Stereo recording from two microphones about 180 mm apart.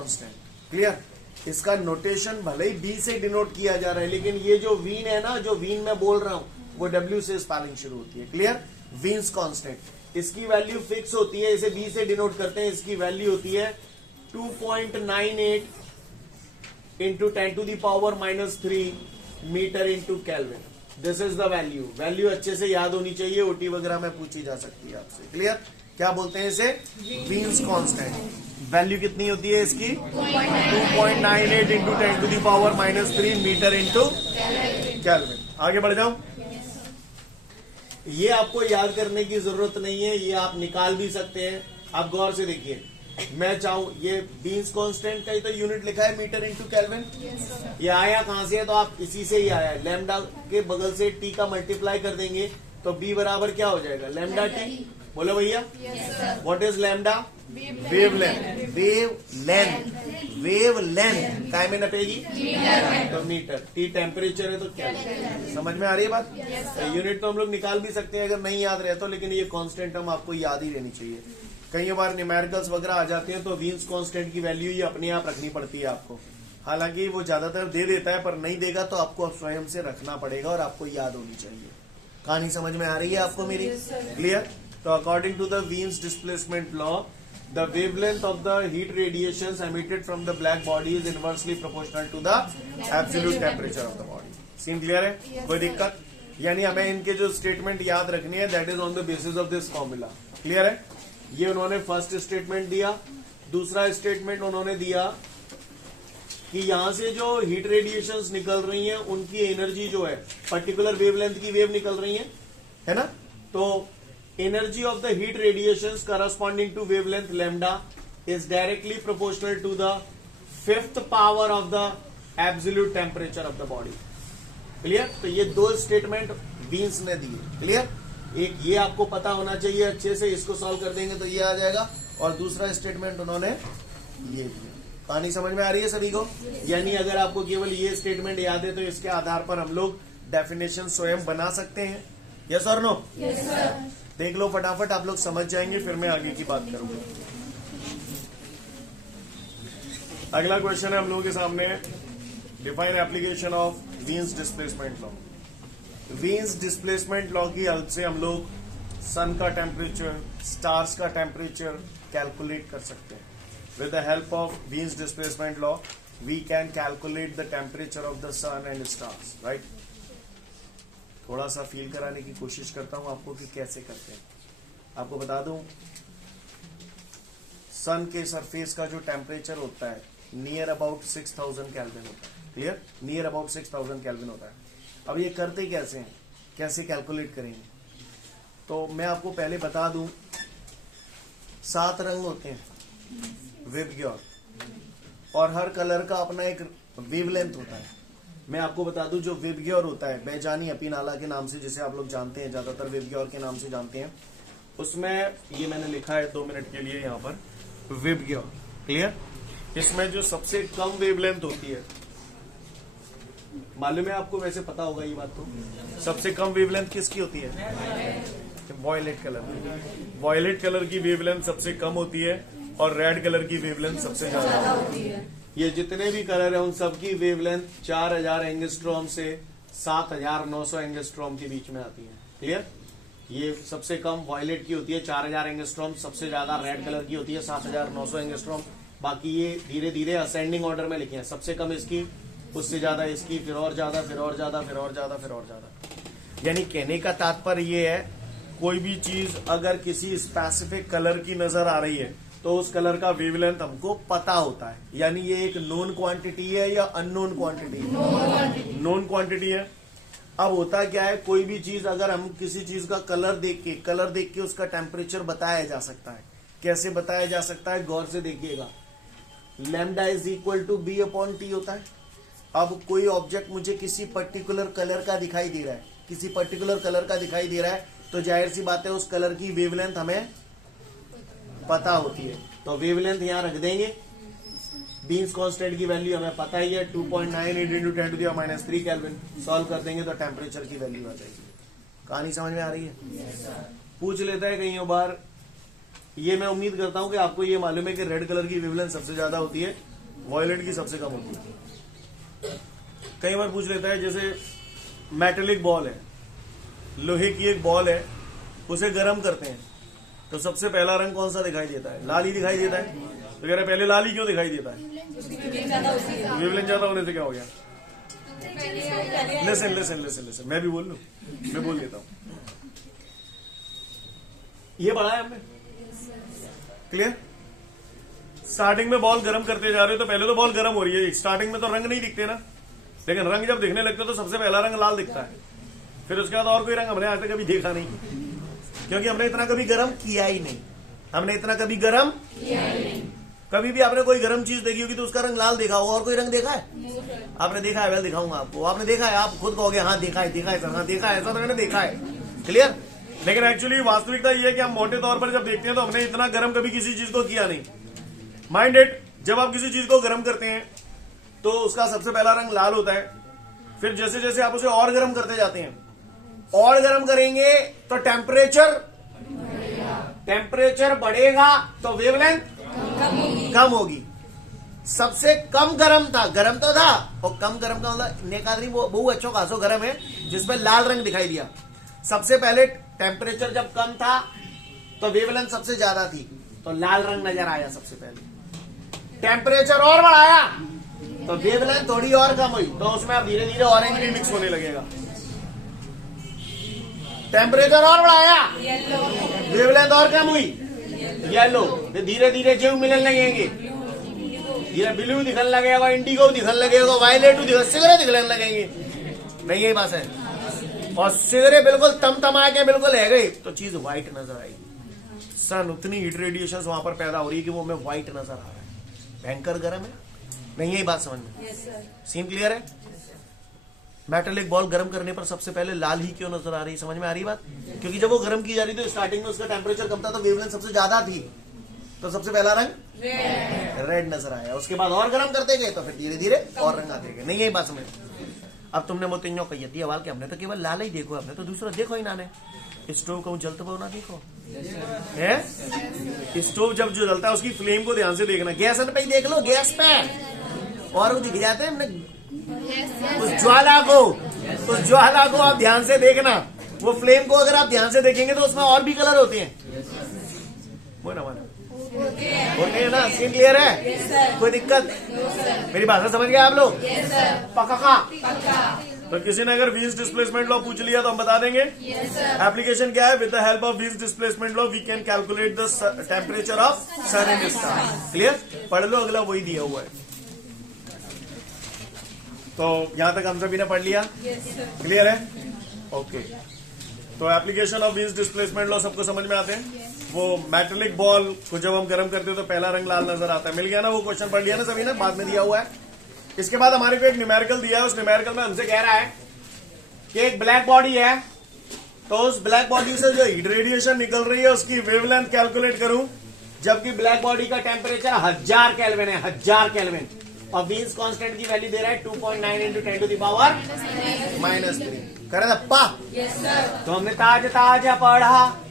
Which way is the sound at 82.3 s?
20° right (ahead or behind).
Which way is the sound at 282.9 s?
15° right (ahead or behind).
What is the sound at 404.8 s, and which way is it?
A man's voice, centre (ahead or behind).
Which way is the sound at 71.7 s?
20° right (ahead or behind).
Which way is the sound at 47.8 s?
15° right (ahead or behind).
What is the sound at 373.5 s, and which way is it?
A man's voice, 15° right (ahead or behind).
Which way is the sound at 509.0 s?
15° right (ahead or behind).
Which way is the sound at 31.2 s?
10° right (ahead or behind).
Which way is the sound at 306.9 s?
15° right (ahead or behind).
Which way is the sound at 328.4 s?
10° right (ahead or behind).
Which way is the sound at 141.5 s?
15° right (ahead or behind).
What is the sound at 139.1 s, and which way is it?
A man's voice, 15° right (ahead or behind).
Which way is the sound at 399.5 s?
20° right (ahead or behind).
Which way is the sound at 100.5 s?
20° right (ahead or behind).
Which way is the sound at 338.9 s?
15° right (ahead or behind).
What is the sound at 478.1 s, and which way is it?
A man's voice, 15° right (ahead or behind).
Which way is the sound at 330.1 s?
10° right (ahead or behind).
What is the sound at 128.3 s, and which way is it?
A man's voice, 15° right (ahead or behind).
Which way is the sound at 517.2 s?
10° right (ahead or behind).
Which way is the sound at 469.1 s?
15° right (ahead or behind).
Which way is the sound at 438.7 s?
5° right (ahead or behind).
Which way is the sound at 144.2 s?
20° right (ahead or behind).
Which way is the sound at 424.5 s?
10° right (ahead or behind).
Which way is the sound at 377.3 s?
15° right (ahead or behind).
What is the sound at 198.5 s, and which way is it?
A man's voice, 15° right (ahead or behind).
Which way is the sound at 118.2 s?
10° right (ahead or behind).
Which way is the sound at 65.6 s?
15° right (ahead or behind).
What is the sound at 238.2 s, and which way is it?
Speech, 5° right (ahead or behind).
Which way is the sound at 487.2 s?
15° right (ahead or behind).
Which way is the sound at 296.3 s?
10° right (ahead or behind).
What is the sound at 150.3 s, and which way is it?
Speech, 15° right (ahead or behind).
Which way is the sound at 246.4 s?
10° right (ahead or behind).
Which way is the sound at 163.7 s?
15° right (ahead or behind).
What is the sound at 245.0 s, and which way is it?
Speech, 10° right (ahead or behind).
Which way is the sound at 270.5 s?
15° right (ahead or behind).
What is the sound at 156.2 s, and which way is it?
Speech, 20° right (ahead or behind).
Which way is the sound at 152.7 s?
20° right (ahead or behind).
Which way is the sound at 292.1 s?
15° right (ahead or behind).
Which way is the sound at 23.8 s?
15° right (ahead or behind).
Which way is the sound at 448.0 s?
15° right (ahead or behind).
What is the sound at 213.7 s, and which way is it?
Speech, centre (ahead or behind).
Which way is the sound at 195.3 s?
15° right (ahead or behind).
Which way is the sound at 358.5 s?
15° right (ahead or behind).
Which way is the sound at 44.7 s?
10° right (ahead or behind).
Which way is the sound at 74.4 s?
15° right (ahead or behind).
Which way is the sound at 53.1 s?
15° right (ahead or behind).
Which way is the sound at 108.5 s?
10° right (ahead or behind).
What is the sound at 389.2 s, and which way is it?
A man's voice, 20° right (ahead or behind).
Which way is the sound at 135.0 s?
20° right (ahead or behind).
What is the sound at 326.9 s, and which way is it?
Speech, 20° right (ahead or behind).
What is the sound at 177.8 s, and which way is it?
Speech, 15° right (ahead or behind).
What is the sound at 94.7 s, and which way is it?
A man's voice, 15° right (ahead or behind).